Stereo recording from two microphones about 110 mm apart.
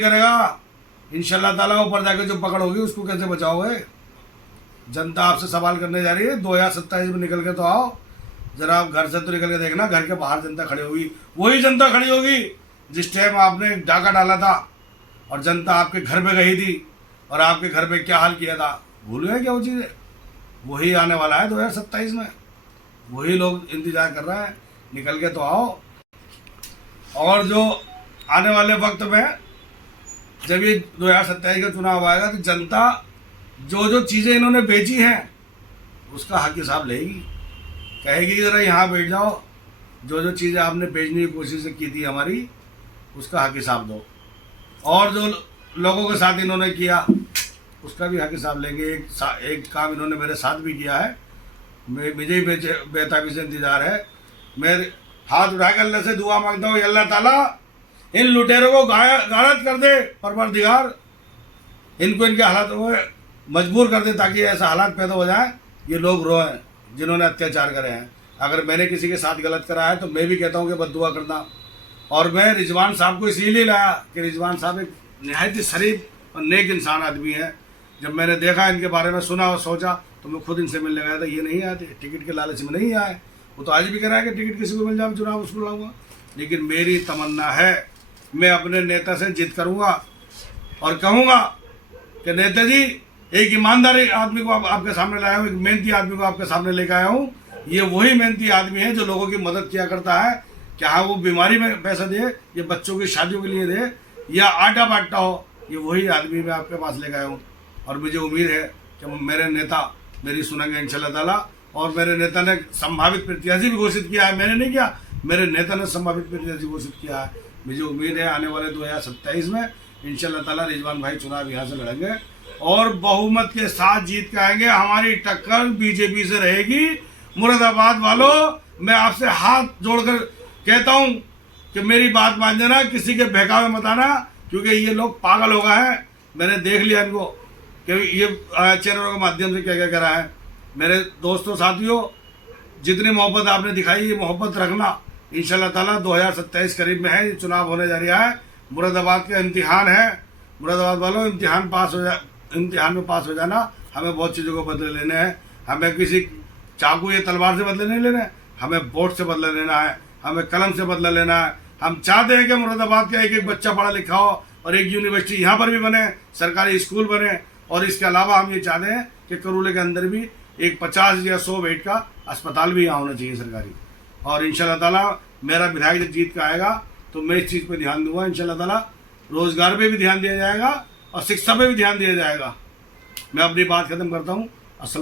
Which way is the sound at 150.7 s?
30° left (ahead or behind).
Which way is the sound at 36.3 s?
40° left (ahead or behind).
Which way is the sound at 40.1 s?
40° left (ahead or behind).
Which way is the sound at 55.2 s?
30° left (ahead or behind).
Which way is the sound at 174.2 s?
25° left (ahead or behind).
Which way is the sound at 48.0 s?
40° left (ahead or behind).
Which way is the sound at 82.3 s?
30° left (ahead or behind).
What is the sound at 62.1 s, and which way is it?
Speech, 45° left (ahead or behind).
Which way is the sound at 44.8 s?
45° left (ahead or behind).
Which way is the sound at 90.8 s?
30° left (ahead or behind).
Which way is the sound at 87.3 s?
25° left (ahead or behind).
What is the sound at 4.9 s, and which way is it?
A man's voice, 40° left (ahead or behind).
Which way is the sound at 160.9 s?
30° left (ahead or behind).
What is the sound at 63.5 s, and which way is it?
A man's voice, 35° left (ahead or behind).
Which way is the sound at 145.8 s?
30° left (ahead or behind).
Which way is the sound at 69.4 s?
25° left (ahead or behind).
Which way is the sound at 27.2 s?
35° left (ahead or behind).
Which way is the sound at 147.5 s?
25° left (ahead or behind).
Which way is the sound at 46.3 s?
45° left (ahead or behind).